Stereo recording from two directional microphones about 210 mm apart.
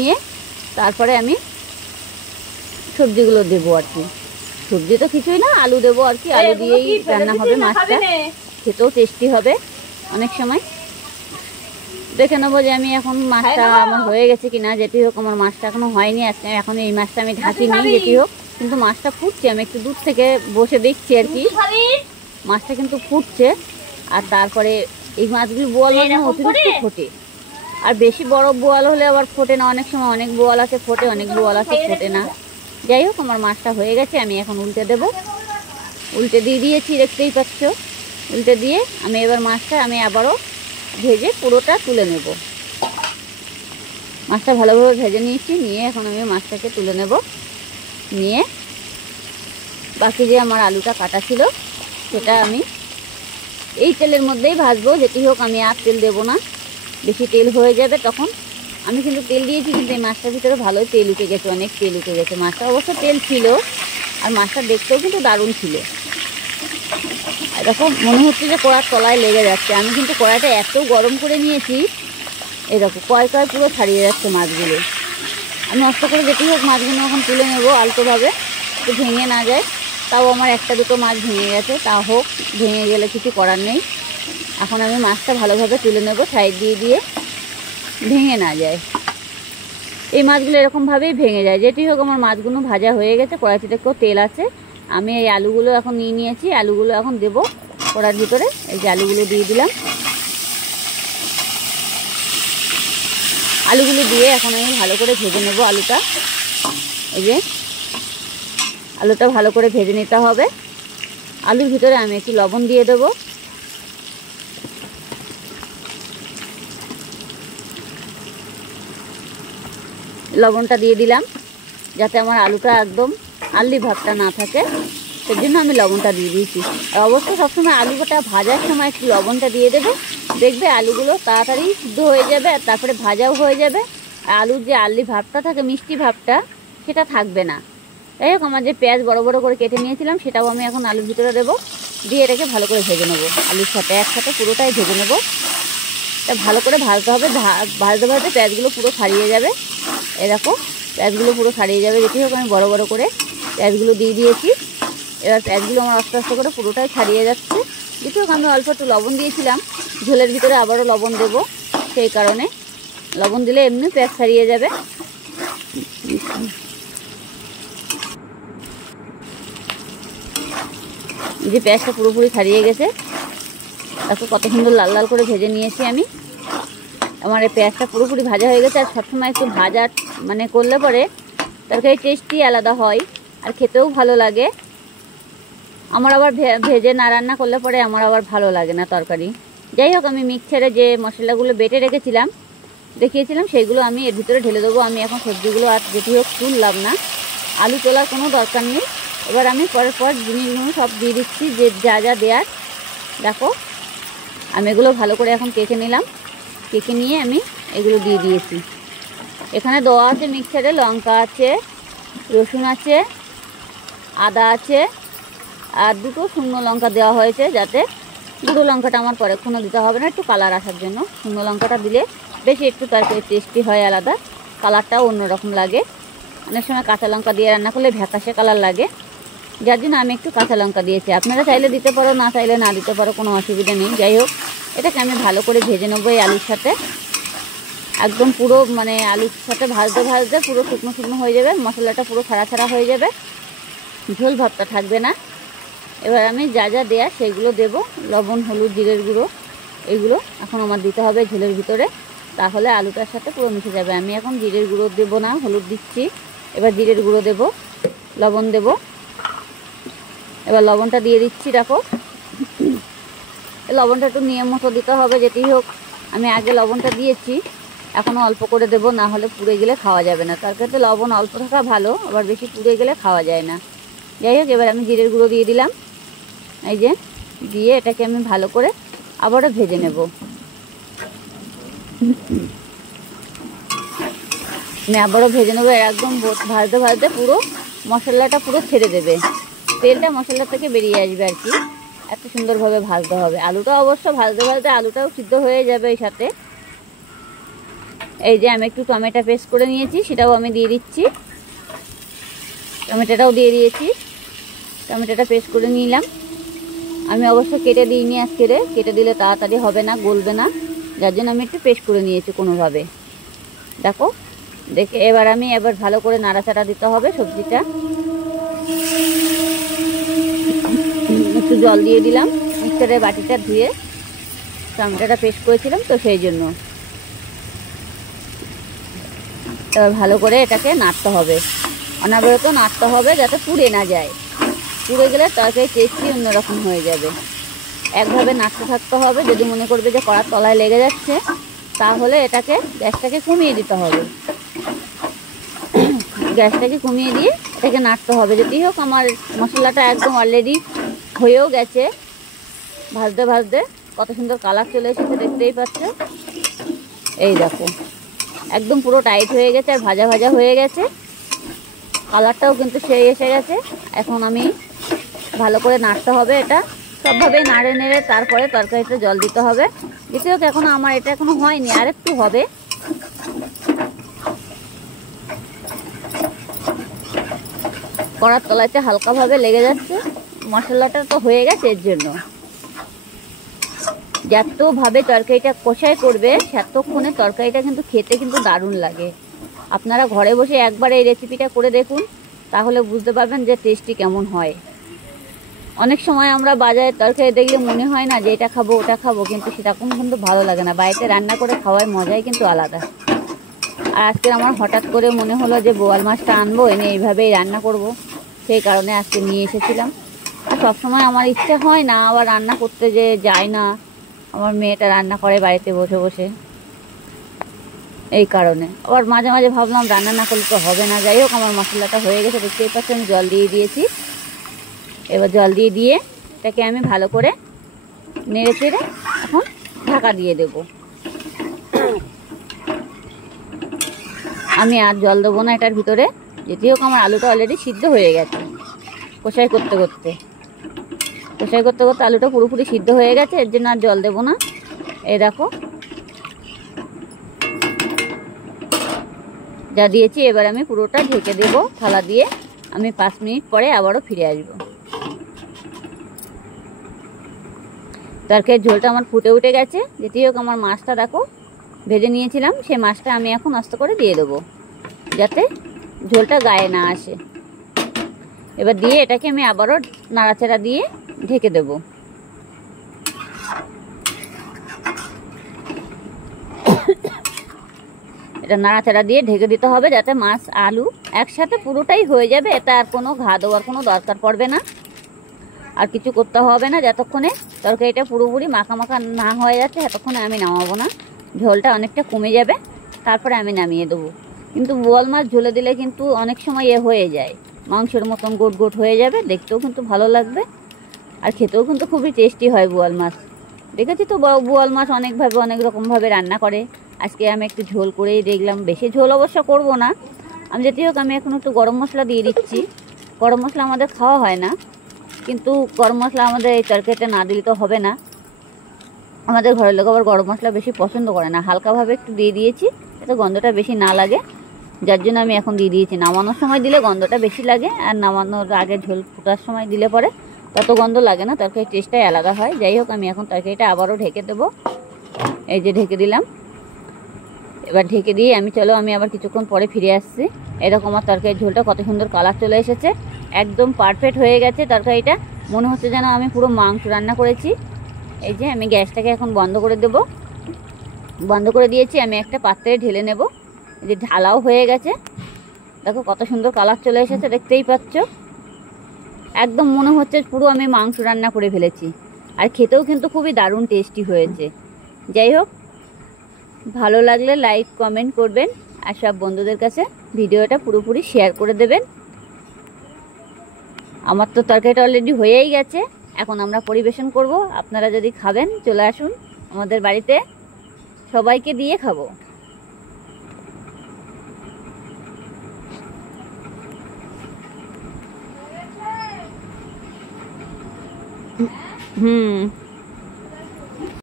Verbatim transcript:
নিয়ে তারপরে আমি সবজিগুলো দেবো আর কি। সবজি তো কিছুই না, আলু দেবো আর কি। আলু দিয়েই রান্না হবে মাছটা, খেতেও টেস্টি হবে অনেক সময়। দেখে নেবো যে আমি এখন মাছটা আমার হয়ে গেছে কিনা। যেটি হোক আমার মাছটা এখনো হয়নি, আজকে এখন এই মাছটা আমি ঢাকিনি যেটি হোক, কিন্তু মাছটা ফুটছে। আমি একটু দূর থেকে বসে দেখছি আর কি, মাছটা কিন্তু ফুটছে। আর তারপরে এই মাছগুলি বোয়াল না অতিরিক্ত ফোটে, আর বেশি বড় বোয়াল হলে আবার ফোটে না। অনেক সময় অনেক বোয়াল আছে ফোটে, অনেক বোয়াল আছে ফোটে না। যাই হোক আমার মাছটা হয়ে গেছে, আমি এখন উল্টে দেব। উল্টে দিয়ে দিয়েছি, দেখতেই পাচ্ছ। উল্টে দিয়ে আমি এবার মাছটা আমি আবারও ভেজে পুরোটা তুলে নেব। মাছটা ভালোভাবে ভেজে নিয়েছি, নিয়ে এখন আমি মাছটাকে তুলে নেব। নিয়ে বাকি যে আমার আলুটা কাটা ছিল সেটা আমি এই তেলের মধ্যেই ভাজবো। যেটি হোক আমি আর তেল দেবো না, বেশি তেল হয়ে যাবে তখন। আমি কিন্তু তেল দিয়েছি, কিন্তু এই মাছটার ভিতরে ভালোই তেল উঠে গেছে, অনেক তেল উঠে গেছে। মাছটা অবশ্য তেল ছিল, আর মাছটা দেখতেও কিন্তু দারুণ ছিল। এরকম মনে হচ্ছে যে কড়ার তলায় লেগে যাচ্ছে। আমি কিন্তু কড়াইটা এত গরম করে নিয়েছি, এরকম কয় কয় পুরো ছাড়িয়ে যাচ্ছে মাছগুলো। আমি নষ্ট করে যেটি হোক মাছগুলো এখন তুলে নেব আলতোভাবে, একটু ভেঙে না যায়। তাও আমার একটা দুটো মাছ ভেঙে গেছে, তা হোক, ভেঙে গেলে কিছু করার নেই। এখন আমি মাছটা ভালোভাবে তুলে নেব, সাইড দিয়ে দিয়ে ভেঙে না যায়। এই মাছগুলো এরকমভাবেই ভেঙে যায়। যেটি হোক আমার মাছগুলো ভাজা হয়ে গেছে, কড়াইতে একটু তেল আছে। আমি এই আলুগুলো এখন নিয়ে নিয়েছি, আলুগুলো এখন দেব কড়ার ভিতরে। এই যে আলুগুলো দিয়ে দিলাম। আলুগুলো দিয়ে এখন আমি ভালো করে ভেজে নেব আলুটা। এই যে আলুটা ভালো করে ভেজে নিতে হবে। আলুর ভিতরে আমি একটু লবণ দিয়ে দেব। লবণটা দিয়ে দিলাম যাতে আমার আলুটা একদম আলু ভাবটা না থাকে, সেই জন্য আমি লবণটা দিয়ে দিয়েছি। আর অবশ্যই সবসময় আলুটা ভাজার সময় একটু লবণটা দিয়ে দেবে, দেখবে আলুগুলো তাড়াতাড়ি সিদ্ধ হয়ে যাবে, আর তারপরে ভাজাও হয়ে যাবে। আর আলুর যে আলু ভাবটা থাকে, মিষ্টি ভাবটা, সেটা থাকবে না। যাই হোক আমার যে পেঁয়াজ বড় বড় করে কেটে নিয়েছিলাম সেটাও আমি এখন আলুর ভিতরে দেবো, দিয়ে এটাকে ভালো করে ভেজে নেবো। আলুর সাথে একসাথে পুরোটাই ভেজে নেবো। এটা ভালো করে ভাজতে হবে, ভাজতে ভাজতে পেঁয়াজগুলো পুরো ছাড়িয়ে যাবে। এরকম পেঁয়াজগুলো পুরো ছাড়িয়ে যাবে। যেটি হোক আমি বড় বড় করে পেঁয়াজগুলো দিয়ে দিয়েছি। এবার পেঁয়াজগুলো আমার আস্তে আস্তে করে পুরোটাই ছাড়িয়ে যাচ্ছে। যেটি হোক আমি অল্প একটু লবণ দিয়েছিলাম, ঝোলের ভিতরে আবারও লবণ দেবো, সেই কারণে লবণ দিলে এমনি পেঁয়াজ ছাড়িয়ে যাবে। যে পেঁয়াজটা পুরোপুরি ছাড়িয়ে গেছে, তাকে কত সুন্দর লাল লাল করে ভেজে নিয়েছি আমি। আমার এই পেঁয়াজটা পুরোপুরি ভাজা হয়ে গেছে। আর সবসময় একটু ভাজা মানে করলে পরে তরকারি টেস্টই আলাদা হয়, আর খেতেও ভালো লাগে। আমার আবার ভেজে না রান্না করলে পরে আমার আবার ভালো লাগে না তরকারি। যাই হোক আমি মিক্সারে যে মশলাগুলো বেটে রেখেছিলাম, দেখিয়েছিলাম, সেইগুলো আমি এর ভিতরে ঢেলে দেবো। আমি এখন সবজিগুলো আর যেটি হোক তুললাম না, আলু তোলার কোনো দরকার নেই। এবার আমি পরের পর জিনিসগুলো সব দিয়ে দিচ্ছি, যে যা যা দেওয়ার। দেখো আমি এগুলো ভালো করে এখন কেটে নিলাম, কেটে নিয়ে আমি এগুলো দিয়ে দিয়েছি। এখানে দেওয়া আছে মিক্সারে লঙ্কা আছে, রসুন আছে, আদা আছে, আর দুটো শুকনো লঙ্কা দেওয়া হয়েছে, যাতে গুঁড়ো লঙ্কাটা আমার পরেক্ষণও দিতে হবে না, একটু কালার আসার জন্য। শুকনো লঙ্কাটা দিলে বেশি একটু তরকারি টেস্টি হয়, আলাদা কালারটাও অন্যরকম লাগে। অনেক সময় কাঁচা লঙ্কা দিয়ে রান্না করলে ভ্যাকাশে কালার লাগে, যার জন্য আমি একটু কাঁচা লঙ্কা দিয়েছি। আপনারা চাইলে দিতে পারো, না চাইলে না দিতে পারো, কোনো অসুবিধা নেই। যাই হোক এটাকে আমি ভালো করে ভেজে নেবো এই আলুর সাথে। একদম পুরো মানে আলুর সাথে ভাজতে ভাজতে পুরো শুকনো শুকনো হয়ে যাবে, মশলাটা পুরো ছাড়া ছাড়া হয়ে যাবে, ঝোল ভাবটা থাকবে না। এবার আমি যা যা দেয়া সেইগুলো দেবো, লবণ, হলুদ, জিরের গুঁড়ো, এগুলো এখন আমার দিতে হবে ঝোলের ভিতরে, তাহলে আলুটার সাথে পুরো মিশে যাবে। আমি এখন জিরের গুঁড়ো দেবো না, হলুদ দিচ্ছি। এবার জিরের গুঁড়ো দেবো, লবণ দেবো। এবার লবণটা দিয়ে দিচ্ছি। দেখো লবণটা একটু নিয়ম মতো দিতে হবে, যেটি হোক আমি আগে লবণটা দিয়েছি, এখনও অল্প করে দেবো, না হলে পুড়ে গেলে খাওয়া যাবে না। তার ক্ষেত্রে লবণ অল্প থাকা ভালো, আবার বেশি পুড়ে গেলে খাওয়া যায় না। যাই হোক এবার আমি জিরের গুঁড়ো দিয়ে দিলাম, এই যে দিয়ে এটাকে আমি ভালো করে আবারও ভেজে নেব। আমি আবারও ভেজে নেবো, একদম ভাজতে ভাজতে পুরো মশলাটা পুরো ছেড়ে দেবে, তেলটা মশলা থেকে বেরিয়ে আসবে আর কি। এত সুন্দরভাবে ভাজতে হবে। আলুটা অবশ্য ভাজতে ভাজতে আলুটাও সিদ্ধ হয়ে যাবে এই সাথে। এই যে আমি একটু টমেটো পেস্ট করে নিয়েছি, সেটাও আমি দিয়ে দিচ্ছি। টমেটোটাও দিয়ে দিয়েছি, টমেটোটা পেস্ট করে নিলাম। আমি অবশ্য কেটে দিইনি আজকে, কেটে দিলে তাড়াতাড়ি হবে না, গলবে না, যার জন্য আমি একটু পেস্ট করে নিয়েছি কোনোভাবে। দেখো দেখে এবার আমি এবার ভালো করে নাড়াচাড়া দিতে হবে সবজিটা। একটু জল দিয়ে দিলাম, মিক্সারের বাটিটা ধুয়ে টমেটোটা পেস্ট করেছিলাম তো সেই জন্য। এবার ভালো করে এটাকে নাড়তে হবে, অনবরত নাড়তে হবে যাতে পুড়ে না যায়। পুড়ে গেলে তরকারি টেস্টই অন্যরকম হয়ে যাবে। একভাবে নাড়তে থাকতে হবে। যদি মনে করবে যে কড়ার তলায় লেগে যাচ্ছে তাহলে এটাকে গ্যাসটাকে কমিয়ে দিতে হবে। গ্যাসটাকে কমিয়ে দিয়ে এটাকে নাড়তে হবে। যদি হোক আমার মশলাটা একদম অলরেডি হয়েও গেছে, ভাজতে ভাজতে কত সুন্দর কালার চলে এসেছে দেখতেই পাচ্ছ। এই দেখো একদম পুরো টাইট হয়ে গেছে আর ভাজা ভাজা হয়ে গেছে, কালারটাও কিন্তু সেই এসে গেছে। এখন আমি ভালো করে নাড়তে হবে, এটা সবভাবে নাড়ে নেড়ে তারপরে তরকারিতে জল দিতে হবে। যেতে হোক এখনো আমার এটা এখনো হয়নি, আর একটু হবে। কড়ার তলাতে হালকাভাবে লেগে যাচ্ছে, মশলাটা তো হয়ে গেছে। এর জন্য যতভাবে তরকারিটা কষাই করবে সেতক্ষণে তরকারিটা কিন্তু খেতে কিন্তু দারুণ লাগে। আপনারা ঘরে বসে একবার এই রেসিপিটা করে দেখুন, তাহলে বুঝতে পারবেন যে টেস্টি কেমন হয়। অনেক সময় আমরা বাজারে তরকারি দেখলে মনে হয় না যে এটা খাবো ওটা খাবো, কিন্তু সেরকম কিন্তু ভালো লাগে না। বাড়িতে রান্না করে খাওয়ার মজাই কিন্তু আলাদা। আর আজকে আমার হঠাৎ করে মনে হলো যে বোয়াল মাছটা আনবো, এনে এইভাবেই রান্না করব, সেই কারণে আজকে নিয়ে এসেছিলাম। আর সবসময় আমার ইচ্ছে হয় না, আবার রান্না করতে যে যায় না, আমার মেয়েটা রান্না করে বাড়িতে বসে বসে, এই কারণে। আবার মাঝে মাঝে ভাবলাম রান্না না করলে তো হবে না। যাই হোক আমার মশলাটা হয়ে গেছে, দেখতেই পাচ্ছি। আমি জল দিয়ে দিয়েছি। এবার জল দিয়ে দিয়ে এটাকে আমি ভালো করে নেড়ে চেড়ে এখন ঢাকা দিয়ে দেব। আমি আর জল দেবো না এটার ভিতরে। যেটি হোক আমার আলুটা অলরেডি সিদ্ধ হয়ে গেছে কষাই করতে করতে কষাই করতে করতে আলুটা পুরোপুরি সিদ্ধ হয়ে গেছে, এর জন্য আর জল দেবো না। এই দেখো যা দিয়েছি, এবার আমি পুরোটা ঢেকে দেব থালা দিয়ে। আমি পাঁচ মিনিট পরে আবারও ফিরে আসবো। তরকারির ঝোলটা আমার ফুটে উঠে গেছে। যেটি হোক আমার মাছটা দেখো ভেজে নিয়েছিলাম, সেই মাছটা আমি এখন আস্তে করে দিয়ে দেবো যাতে ঝোলটা গায়ে না আসে। এবার দিয়ে এটাকে আমি আবারও নাড়াচাড়া দিয়ে ঢেকে দেব। এটা নাড়াচাড়া দিয়ে ঢেকে দিতে হবে যাতে মাছ আলু একসাথে পুরোটাই হয়ে যাবে। এটা আর কোনো ঘা দেওয়ার কোনো দরকার পড়বে না, আর কিছু করতে হবে না। যতক্ষণে তরকারিটা পুরোপুরি মাখা মাখা না হয়ে যাচ্ছে ততক্ষণে আমি নামাবো না। ঝোলটা অনেকটা কমে যাবে, তারপরে আমি নামিয়ে দেবো। কিন্তু বোয়াল মাছ ঝোলে দিলে কিন্তু অনেক সময় এ হয়ে যায়, মাংসের মতন গোট গোট হয়ে যাবে, দেখতেও কিন্তু ভালো লাগবে আর খেতেও কিন্তু খুবই টেস্টি হয় বোয়াল মাছ। দেখেছি তো বোয়াল মাছ অনেকভাবে অনেক রকমভাবে রান্না করে। আজকে আমি একটু ঝোল করেই দেখলাম। বেশি ঝোল অবশ্য করব না আমি। যেটি হোক আমি এখন একটু গরম মশলা দিয়ে দিচ্ছি। গরম মশলা আমাদের খাওয়া হয় না, কিন্তু গরম মশলা আমাদের এই তরকারিতে না দিলে তো হবে না। আমাদের ঘরের লোক আবার গরম মশলা বেশি পছন্দ করে না। হালকাভাবে একটু দিয়ে দিয়েছি যাতে গন্ধটা বেশি না লাগে, যার জন্য আমি এখন দিয়ে দিয়েছি। নামানোর সময় দিলে গন্ধটা বেশি লাগে, আর নামানোর আগে ঝোল ফুটার সময় দিলে পরে তত গন্ধ লাগে না, তরকারির টেস্টটাই আলাদা হয়। যাই হোক আমি এখন তরকারিটা আবারও ঢেকে দেবো। এই যে ঢেকে দিলাম। এবার ঢেকে দিয়ে আমি চলো আমি আবার কিছুক্ষণ পরে ফিরে আসছি। এরকম আমার তরকারির ঝোলটা কত সুন্দর কালার চলে এসেছে, একদম পারফেক্ট হয়ে গেছে তরকারিটা। মনে হচ্ছে যেন আমি পুরো মাংস রান্না করেছি। এই যে আমি গ্যাসটাকে এখন বন্ধ করে দেব। বন্ধ করে দিয়েছি। আমি একটা পাত্রে ঢেলে নেব। এই যে ঢালাও হয়ে গেছে, দেখো কত সুন্দর কালার চলে এসেছে, দেখতেই পাচ্ছ। একদম মনে হচ্ছে পুরো আমি মাংস রান্না করে ফেলেছি, আর খেতেও কিন্তু খুবই দারুণ টেস্টি হয়েছে। যাই হোক ভালো লাগলে লাইক কমেন্ট করবেন, আর সব বন্ধুদের কাছে ভিডিওটা পুরোপুরি শেয়ার করে দেবেন। আমার তো তরকারিটা অলরেডি হয়েই গেছে, এখন আমরা পরিবেশন করব। আপনারা যদি খাবেন চলে আসুন আমাদের বাড়িতে, সবাইকে দিয়ে খাবো। হুম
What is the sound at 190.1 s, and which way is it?
Speech, 45° right (ahead or behind).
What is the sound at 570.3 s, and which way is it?
A woman's voice, 40° right (ahead or behind).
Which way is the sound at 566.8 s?
40° right (ahead or behind).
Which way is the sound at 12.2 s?
45° right (ahead or behind).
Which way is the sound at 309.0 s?
40° right (ahead or behind).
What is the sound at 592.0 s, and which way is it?
A woman's voice, 35° right (ahead or behind).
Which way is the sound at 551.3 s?
40° right (ahead or behind).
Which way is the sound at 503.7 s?
40° right (ahead or behind).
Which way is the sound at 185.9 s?
45° right (ahead or behind).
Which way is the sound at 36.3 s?
45° right (ahead or behind).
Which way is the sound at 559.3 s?
40° right (ahead or behind).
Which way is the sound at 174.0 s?
45° right (ahead or behind).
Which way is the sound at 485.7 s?
45° right (ahead or behind).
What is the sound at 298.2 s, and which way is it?
Stir, 45° right (ahead or behind).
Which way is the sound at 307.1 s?
40° right (ahead or behind).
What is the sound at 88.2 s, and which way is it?
Speech, 45° right (ahead or behind).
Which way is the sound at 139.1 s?
35° right (ahead or behind).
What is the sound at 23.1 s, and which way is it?
Speech, 40° right (ahead or behind).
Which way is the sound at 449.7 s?
45° right (ahead or behind).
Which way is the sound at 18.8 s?
45° right (ahead or behind).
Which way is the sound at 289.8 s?
45° right (ahead or behind).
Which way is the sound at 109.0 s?
35° right (ahead or behind).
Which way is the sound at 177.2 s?
45° right (ahead or behind).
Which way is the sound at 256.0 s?
45° right (ahead or behind).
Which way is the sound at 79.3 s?
45° right (ahead or behind).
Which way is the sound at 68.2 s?
30° right (ahead or behind).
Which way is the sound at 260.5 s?
45° right (ahead or behind).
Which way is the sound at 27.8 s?
45° right (ahead or behind).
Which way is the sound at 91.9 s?
35° right (ahead or behind).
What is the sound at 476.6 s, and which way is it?
Cough, 30° right (ahead or behind).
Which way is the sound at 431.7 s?
40° right (ahead or behind).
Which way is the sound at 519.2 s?
35° right (ahead or behind).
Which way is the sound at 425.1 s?
40° right (ahead or behind).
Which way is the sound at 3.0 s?
35° right (ahead or behind).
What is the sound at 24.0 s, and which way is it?
Speech, 45° right (ahead or behind).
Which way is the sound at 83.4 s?
40° right (ahead or behind).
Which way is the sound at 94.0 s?
45° right (ahead or behind).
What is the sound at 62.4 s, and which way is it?
Speech, 30° right (ahead or behind).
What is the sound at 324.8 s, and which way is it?
Speech, 40° right (ahead or behind).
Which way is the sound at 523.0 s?
40° right (ahead or behind).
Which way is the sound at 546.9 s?
40° right (ahead or behind).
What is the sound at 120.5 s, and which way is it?
Speech, 40° right (ahead or behind).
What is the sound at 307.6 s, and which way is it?
Stir, 40° right (ahead or behind).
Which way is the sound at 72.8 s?
35° right (ahead or behind).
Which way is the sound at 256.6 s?
40° right (ahead or behind).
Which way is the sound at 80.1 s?
30° right (ahead or behind).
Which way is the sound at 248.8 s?
50° right (ahead or behind).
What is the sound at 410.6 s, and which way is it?
Speech, 40° right (ahead or behind).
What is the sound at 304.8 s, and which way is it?
Speech, 40° right (ahead or behind).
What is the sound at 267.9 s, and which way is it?
Speech, 45° right (ahead or behind).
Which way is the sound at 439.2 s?
45° right (ahead or behind).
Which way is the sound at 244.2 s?
45° right (ahead or behind).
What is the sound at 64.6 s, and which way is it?
Speech, 30° right (ahead or behind).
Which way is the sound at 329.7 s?
40° right (ahead or behind).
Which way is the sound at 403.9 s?
40° right (ahead or behind).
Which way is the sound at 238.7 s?
45° right (ahead or behind).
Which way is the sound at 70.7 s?
30° right (ahead or behind).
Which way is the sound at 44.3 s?
40° right (ahead or behind).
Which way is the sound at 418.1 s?
45° right (ahead or behind).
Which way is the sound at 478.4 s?
45° right (ahead or behind).